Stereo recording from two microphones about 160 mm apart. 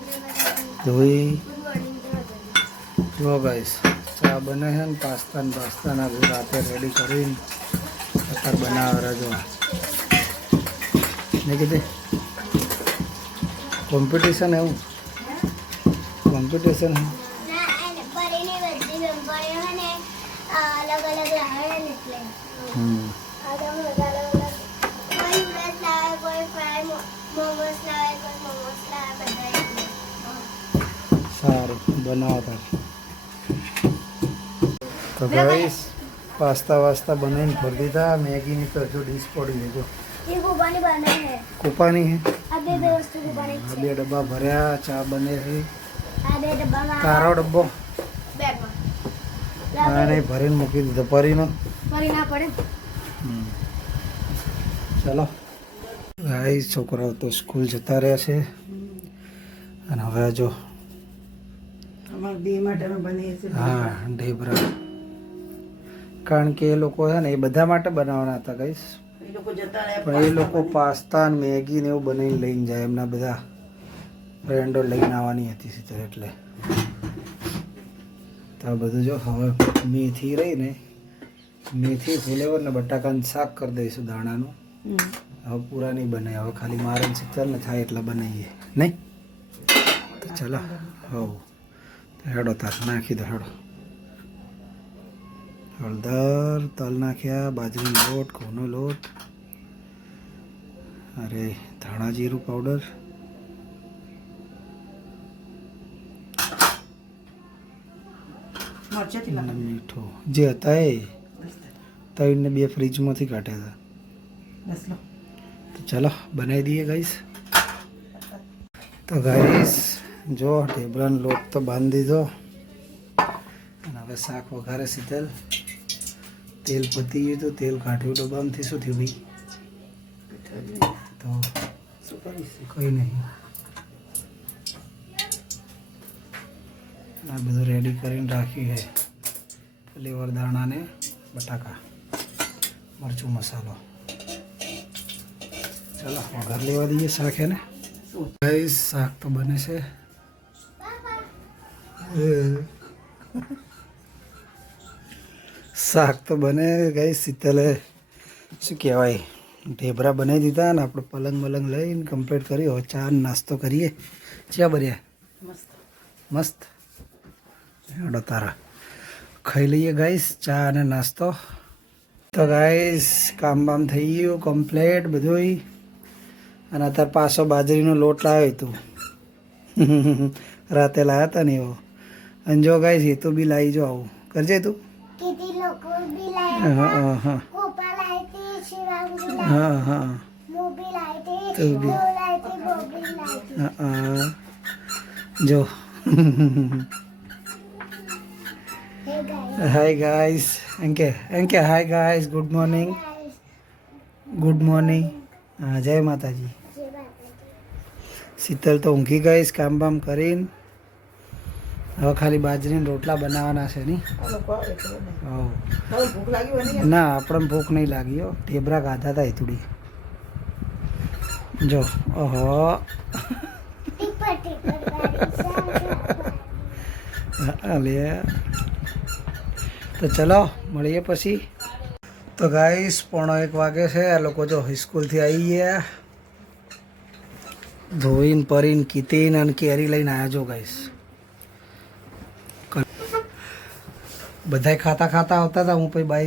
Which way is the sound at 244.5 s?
Centre (ahead or behind).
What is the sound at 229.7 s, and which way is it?
Speech, 10° left (ahead or behind).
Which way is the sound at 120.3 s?
20° left (ahead or behind).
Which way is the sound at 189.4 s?
Centre (ahead or behind).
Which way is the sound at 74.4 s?
15° left (ahead or behind).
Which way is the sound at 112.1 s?
10° left (ahead or behind).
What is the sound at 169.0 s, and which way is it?
Speech, centre (ahead or behind).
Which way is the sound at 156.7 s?
10° left (ahead or behind).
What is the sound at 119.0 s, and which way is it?
Speech, 15° left (ahead or behind).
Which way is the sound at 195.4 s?
Centre (ahead or behind).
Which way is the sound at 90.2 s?
5° left (ahead or behind).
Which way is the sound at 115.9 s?
Centre (ahead or behind).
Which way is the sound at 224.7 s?
10° left (ahead or behind).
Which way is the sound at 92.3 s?
Centre (ahead or behind).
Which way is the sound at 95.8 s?
5° left (ahead or behind).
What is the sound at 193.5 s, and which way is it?
Speech, centre (ahead or behind).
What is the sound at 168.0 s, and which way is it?
Speech, 20° right (ahead or behind).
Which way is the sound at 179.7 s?
10° left (ahead or behind).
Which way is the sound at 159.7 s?
Centre (ahead or behind).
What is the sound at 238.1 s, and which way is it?
Speech, 25° left (ahead or behind).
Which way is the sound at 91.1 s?
10° left (ahead or behind).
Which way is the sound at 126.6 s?
20° left (ahead or behind).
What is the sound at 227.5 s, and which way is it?
Speech, 5° left (ahead or behind).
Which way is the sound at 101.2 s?
10° left (ahead or behind).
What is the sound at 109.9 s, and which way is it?
Speech, 5° left (ahead or behind).